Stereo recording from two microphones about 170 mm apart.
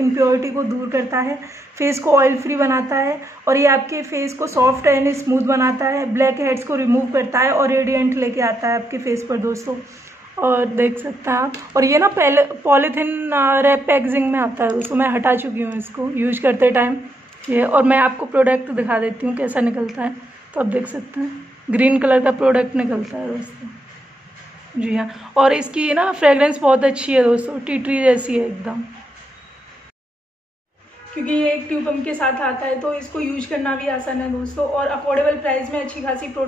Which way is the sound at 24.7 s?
5° right (ahead or behind).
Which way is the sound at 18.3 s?
10° right (ahead or behind).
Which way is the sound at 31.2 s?
5° left (ahead or behind).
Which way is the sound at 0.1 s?
15° right (ahead or behind).